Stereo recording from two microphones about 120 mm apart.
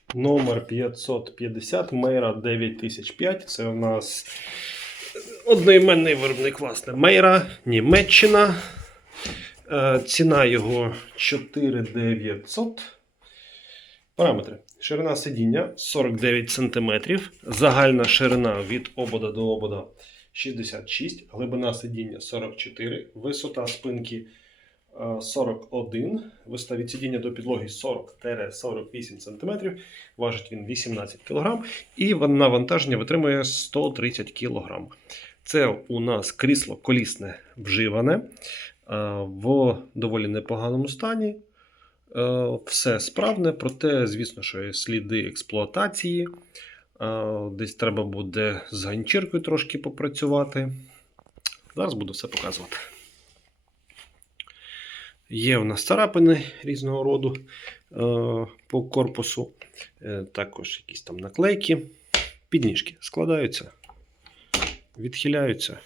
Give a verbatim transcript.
Номер п'ятсот п'ятдесят, Мейра дев'ять тисяч п'ять. Це у нас одноіменний виробник, власне, Мейра, Німеччина. Ціна його чотири тисячі дев'ятсот. Параметри. Ширина сидіння сорок дев'ять сантиметрів. Загальна ширина від обода до обода шістдесят шість. Глибина сидіння сорок чотири. Висота спинки сорок один. Висота від сидіння до підлоги сорок - сорок вісім сантиметрів. Важить він вісімнадцять кілограм. І навантаження витримує сто тридцять кілограм. Це у нас крісло колісне вживане. В доволі непоганому стані. Все справне, проте, звісно, що є сліди експлуатації. Десь треба буде з ганчіркою трошки попрацювати. Зараз буду все показувати. Є в нас царапини різного роду по корпусу. Також якісь там наклейки. Підніжки складаються, відхиляються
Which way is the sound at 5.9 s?
Centre (ahead or behind).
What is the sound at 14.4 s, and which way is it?
Speech, 20° left (ahead or behind).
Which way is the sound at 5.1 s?
15° left (ahead or behind).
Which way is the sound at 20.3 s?
10° right (ahead or behind).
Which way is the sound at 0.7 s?
30° left (ahead or behind).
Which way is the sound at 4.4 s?
10° left (ahead or behind).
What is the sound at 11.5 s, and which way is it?
Speech, 15° left (ahead or behind).